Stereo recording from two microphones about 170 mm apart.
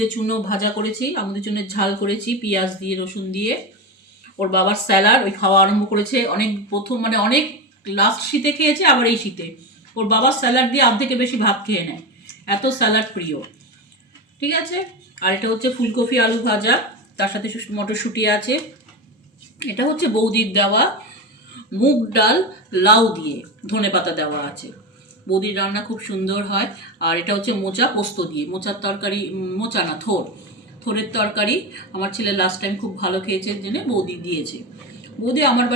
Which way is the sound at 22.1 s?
75° left (ahead or behind).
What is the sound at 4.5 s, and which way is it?
Speech, 75° left (ahead or behind).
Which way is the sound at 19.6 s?
90° left.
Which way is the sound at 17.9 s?
85° left.